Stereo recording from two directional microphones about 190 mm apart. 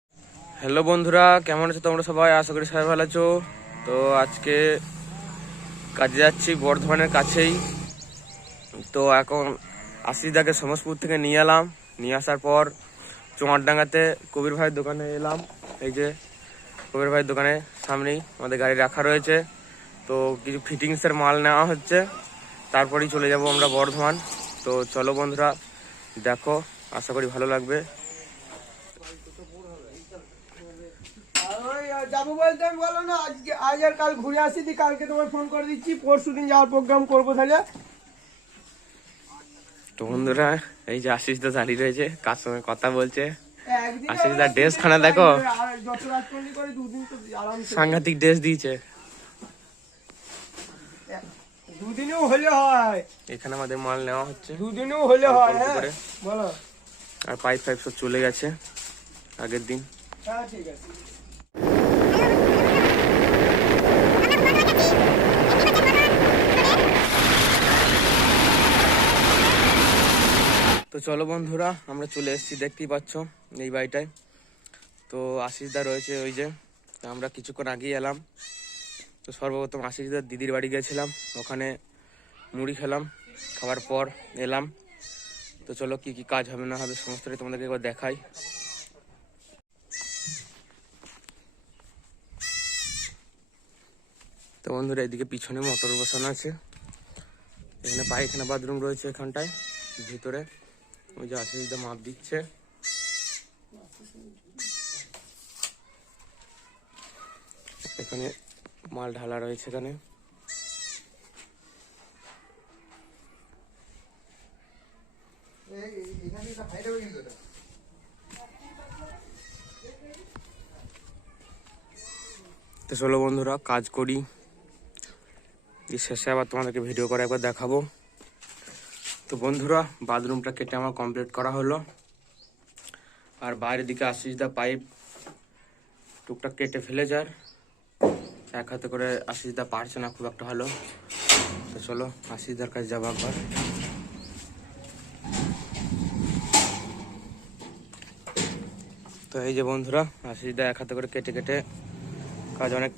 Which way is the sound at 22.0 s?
10° left (ahead or behind).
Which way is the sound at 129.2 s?
10° left (ahead or behind).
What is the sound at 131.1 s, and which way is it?
Speech, 10° left (ahead or behind).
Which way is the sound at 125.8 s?
5° left (ahead or behind).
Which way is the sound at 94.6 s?
15° left (ahead or behind).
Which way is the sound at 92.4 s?
80° left.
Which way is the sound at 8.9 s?
10° left (ahead or behind).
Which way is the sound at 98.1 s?
10° left (ahead or behind).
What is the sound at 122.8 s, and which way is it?
Speech, 15° left (ahead or behind).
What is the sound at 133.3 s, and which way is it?
A man's voice, centre (ahead or behind).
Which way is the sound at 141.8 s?
15° left (ahead or behind).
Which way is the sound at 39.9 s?
5° left (ahead or behind).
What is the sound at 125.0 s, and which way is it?
Crow, 10° left (ahead or behind).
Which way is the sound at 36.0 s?
50° right (ahead or behind).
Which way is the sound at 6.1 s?
10° left (ahead or behind).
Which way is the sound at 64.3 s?
Centre (ahead or behind).